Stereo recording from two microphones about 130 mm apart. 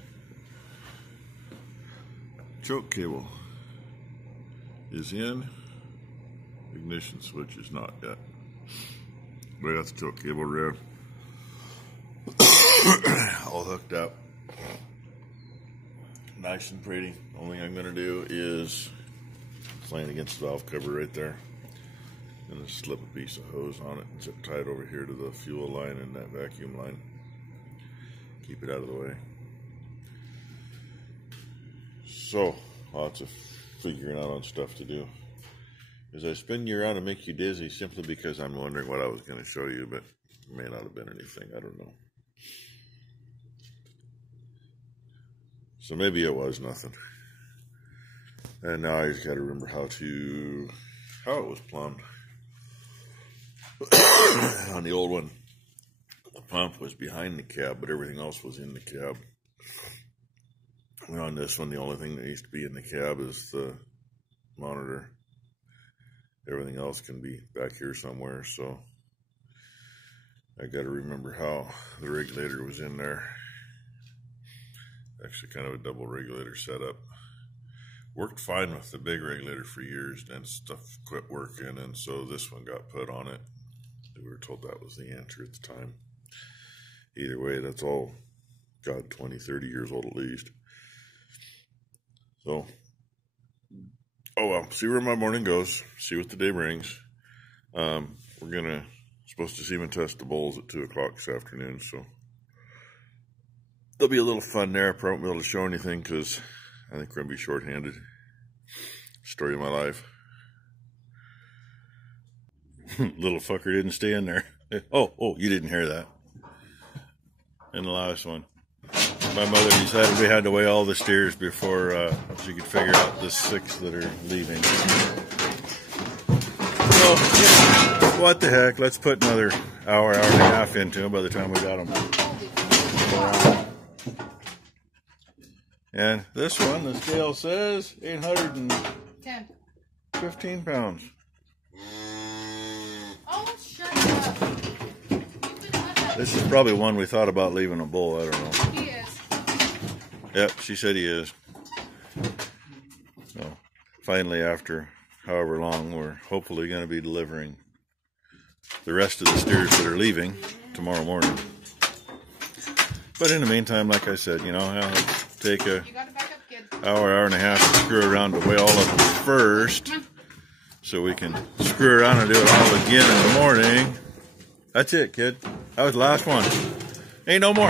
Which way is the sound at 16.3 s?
20° right (ahead or behind).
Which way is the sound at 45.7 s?
45° left (ahead or behind).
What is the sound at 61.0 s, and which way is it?
Speech, 20° left (ahead or behind).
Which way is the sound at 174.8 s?
20° left (ahead or behind).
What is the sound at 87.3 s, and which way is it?
Speech, 20° left (ahead or behind).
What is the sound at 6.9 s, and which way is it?
Speech, 15° left (ahead or behind).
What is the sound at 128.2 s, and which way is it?
Speech, 20° left (ahead or behind).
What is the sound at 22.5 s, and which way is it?
Speech, 10° right (ahead or behind).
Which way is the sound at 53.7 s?
20° left (ahead or behind).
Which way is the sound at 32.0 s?
35° left (ahead or behind).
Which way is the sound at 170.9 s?
10° right (ahead or behind).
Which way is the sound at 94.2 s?
15° left (ahead or behind).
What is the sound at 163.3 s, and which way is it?
Speech, 20° right (ahead or behind).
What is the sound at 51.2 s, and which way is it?
Speech, 15° left (ahead or behind).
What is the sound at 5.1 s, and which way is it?
Speech, 10° left (ahead or behind).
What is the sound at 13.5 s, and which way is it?
Speech, centre (ahead or behind).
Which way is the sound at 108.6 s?
15° left (ahead or behind).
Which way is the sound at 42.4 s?
50° left (ahead or behind).